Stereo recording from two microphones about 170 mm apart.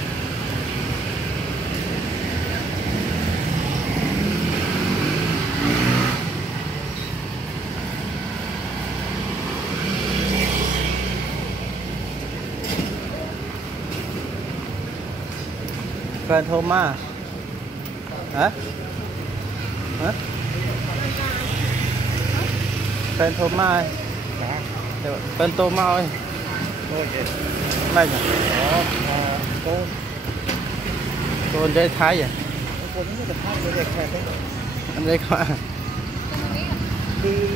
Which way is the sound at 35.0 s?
Centre (ahead or behind).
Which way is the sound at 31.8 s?
5° left (ahead or behind).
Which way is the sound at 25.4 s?
Centre (ahead or behind).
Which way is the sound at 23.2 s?
15° right (ahead or behind).